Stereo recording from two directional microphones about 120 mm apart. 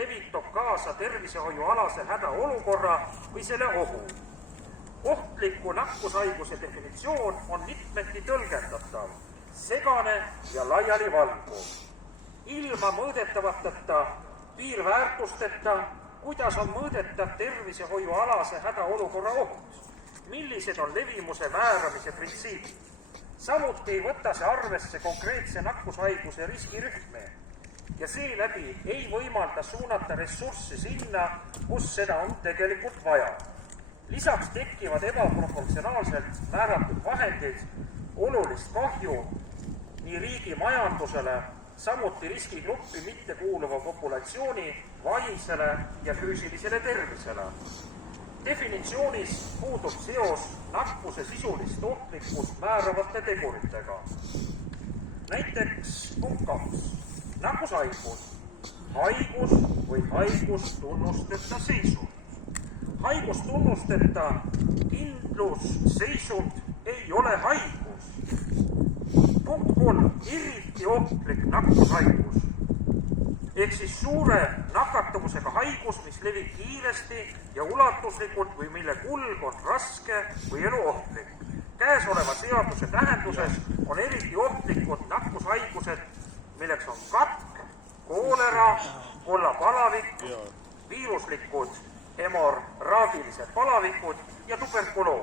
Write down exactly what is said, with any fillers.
levik toob kaasa tervishoiualase hädaolukorra või selle ohu. Ohtliku nakkushaiguse definitsioon on mitmeti tõlgendatav, segane ja laialivalguv. Ilma mõõdetavateta piirväärtusteta, kuidas on mõõdetav tervishoiualase hädaolukorra ohud, millised on levimuse määramise printsiibid. Samuti ei võta see arvesse konkreetse nakkushaiguse riskirühme ja seeläbi ei võimalda suunata ressurssi sinna, kus seda on tegelikult vaja. Lisaks tekivad ebaproportsionaalselt määratud vahendid olulist kahju nii riigi majandusele, samuti riskigruppi mitte kuuluva populatsiooni vaimsele ja füüsilisele tervisele. Definitsioonis puudub seos nakkuse sisulist ohtlikkust määravate teguritega. Näiteks punkt kaks. Nakkushaigus. Haigus või haigustunnusteta seisund. Haigustunnusteta kindlusseisund ei ole haigus. Punkt kolm. Eriti ohtlik nakkushaigus. Ehk siis suure nakatavusega haigus, mis levib kiiresti ja ulatuslikult või mille kulg on raske või eluohtlik. Käesoleva seaduse tähenduses on eriti ohtlikud nakkushaigused, milleks on katk, koolera, kollapalavik, viiruslikud hemorraagilised palavikud ja tuberkuloos.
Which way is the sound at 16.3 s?
40° right (ahead or behind).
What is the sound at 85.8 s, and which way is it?
Speech, 15° right (ahead or behind).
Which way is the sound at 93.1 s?
40° right (ahead or behind).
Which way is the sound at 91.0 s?
20° right (ahead or behind).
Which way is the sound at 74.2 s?
25° right (ahead or behind).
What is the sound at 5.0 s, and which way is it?
Speech, 25° right (ahead or behind).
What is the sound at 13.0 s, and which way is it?
Speech, 40° right (ahead or behind).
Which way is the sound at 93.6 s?
25° right (ahead or behind).